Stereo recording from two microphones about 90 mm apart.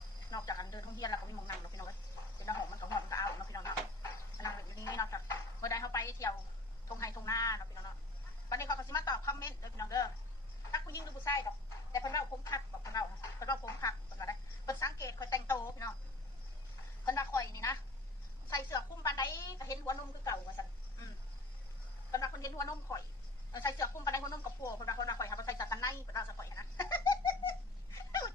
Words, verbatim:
นอกจากการเดินท่องเที่ยวแล้วก็มีมองนั่งเราพี่น้องเป็นน้ำหอมมันก็หอมก็เอาเนาะพี่น้องเนาะนั่งอยู่นี่นอกจากเมื่อใดเขาไปเที่ยวทงไฮทงหน้าเนาะพี่น้องเนาะวันนี้เขาก็สิมาตอบคอมเมนต์เลยพี่น้องเด้อตักผู้หญิงดูผู้ชายดอกแต่เพิ่นว่าผมคักบอกเพิ่นว่าเพิ่นว่าผมคักเพิ่นว่าได้เพิ่นสังเกตคอยแต่งโตพี่น้องเพิ่นว่าคอยนี่นะใส่เสื้อคลุมปานใดก็เห็นหัวนมคือเก่าว่าซั่นอืมเพิ่นว่าคนเห็นหัวนมข่อยใส่เสื้อคลุมปานใดหัวนมกับโผล่เพิ่นว่าคนว่าข่อยทำใส่เสื้อกันในเพิ่นว่าใส่ข่อยนะ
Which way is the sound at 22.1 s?
40° left (ahead or behind).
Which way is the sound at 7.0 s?
40° left (ahead or behind).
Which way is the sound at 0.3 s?
50° left (ahead or behind).